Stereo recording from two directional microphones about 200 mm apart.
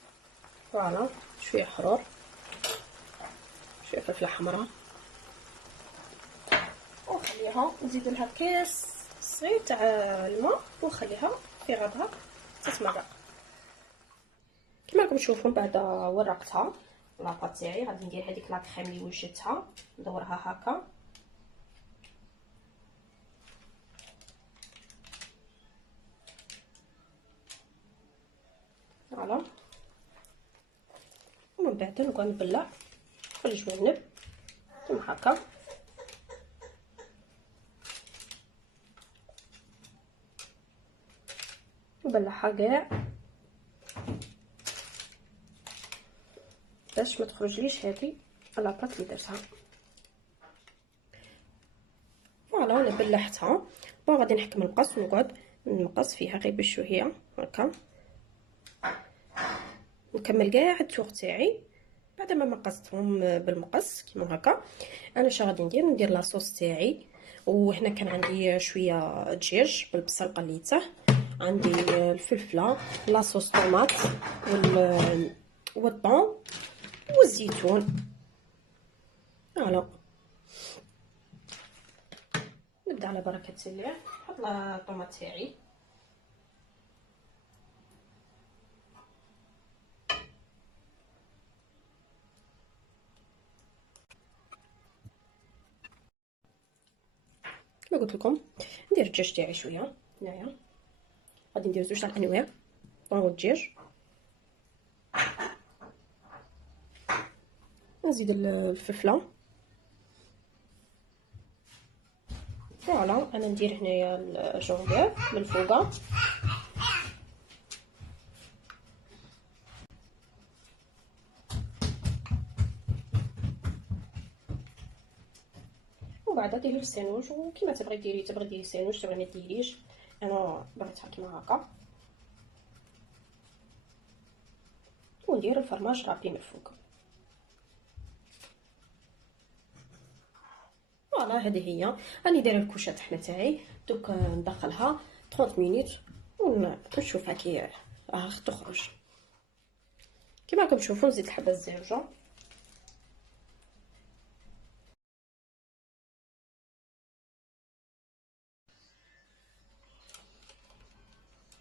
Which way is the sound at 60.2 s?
45° right (ahead or behind).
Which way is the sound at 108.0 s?
20° right (ahead or behind).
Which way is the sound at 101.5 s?
40° right (ahead or behind).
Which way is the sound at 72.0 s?
35° right (ahead or behind).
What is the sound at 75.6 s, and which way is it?
Speech, 35° right (ahead or behind).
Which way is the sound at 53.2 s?
45° right (ahead or behind).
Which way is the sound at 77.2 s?
30° right (ahead or behind).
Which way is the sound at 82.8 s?
35° right (ahead or behind).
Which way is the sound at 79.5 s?
35° right (ahead or behind).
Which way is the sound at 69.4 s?
40° right (ahead or behind).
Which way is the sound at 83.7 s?
10° right (ahead or behind).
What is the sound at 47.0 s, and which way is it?
Speech, 10° right (ahead or behind).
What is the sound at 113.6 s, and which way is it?
Speech, 40° right (ahead or behind).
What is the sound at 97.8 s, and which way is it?
Speech, 30° right (ahead or behind).